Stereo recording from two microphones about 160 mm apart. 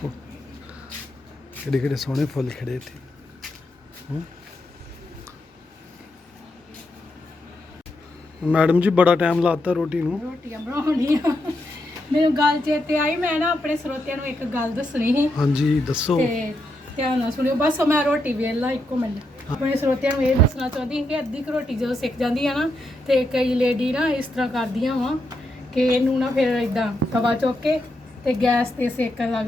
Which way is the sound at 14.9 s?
15° right (ahead or behind).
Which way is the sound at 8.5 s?
10° right (ahead or behind).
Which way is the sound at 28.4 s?
10° left (ahead or behind).